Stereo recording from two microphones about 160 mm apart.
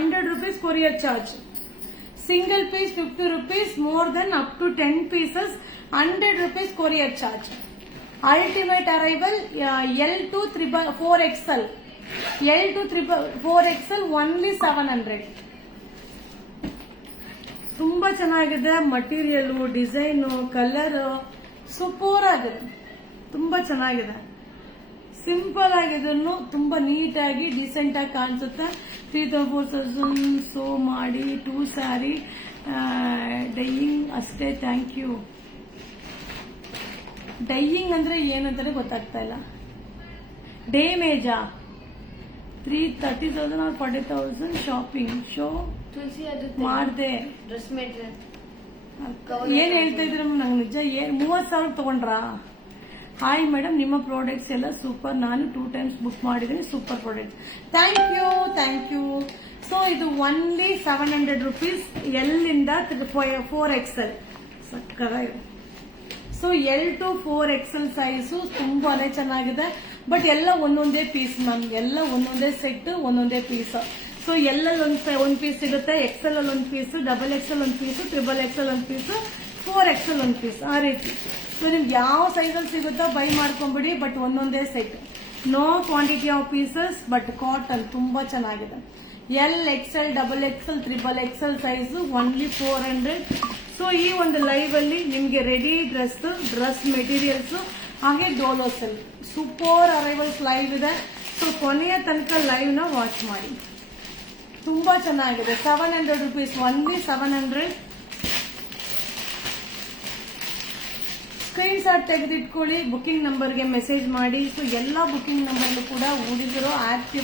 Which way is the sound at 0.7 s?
15° left (ahead or behind).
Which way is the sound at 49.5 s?
20° left (ahead or behind).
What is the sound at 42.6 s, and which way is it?
Speech, 10° left (ahead or behind).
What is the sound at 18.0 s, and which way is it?
A man's voice, 10° left (ahead or behind).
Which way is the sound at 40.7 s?
10° left (ahead or behind).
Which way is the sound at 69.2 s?
20° left (ahead or behind).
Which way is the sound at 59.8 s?
20° left (ahead or behind).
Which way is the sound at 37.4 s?
15° left (ahead or behind).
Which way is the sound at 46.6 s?
15° left (ahead or behind).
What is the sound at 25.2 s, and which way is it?
A woman's voice, 10° left (ahead or behind).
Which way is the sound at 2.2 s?
20° left (ahead or behind).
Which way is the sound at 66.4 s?
20° left (ahead or behind).